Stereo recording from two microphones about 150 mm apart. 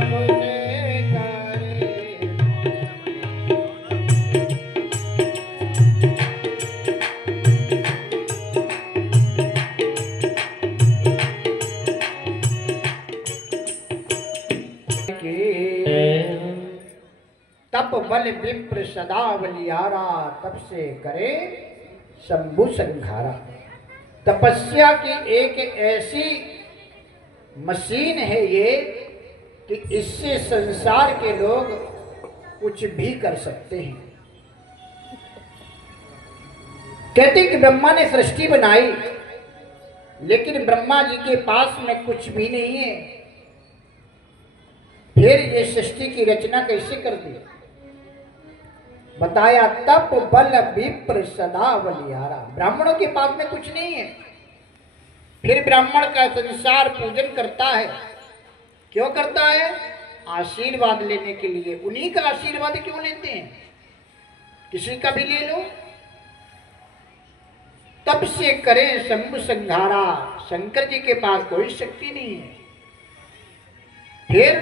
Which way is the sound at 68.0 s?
35° right (ahead or behind).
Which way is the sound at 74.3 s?
40° right (ahead or behind).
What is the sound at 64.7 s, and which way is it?
A man's voice, 35° right (ahead or behind).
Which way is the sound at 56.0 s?
40° right (ahead or behind).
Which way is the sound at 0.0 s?
40° right (ahead or behind).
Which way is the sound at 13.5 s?
40° right (ahead or behind).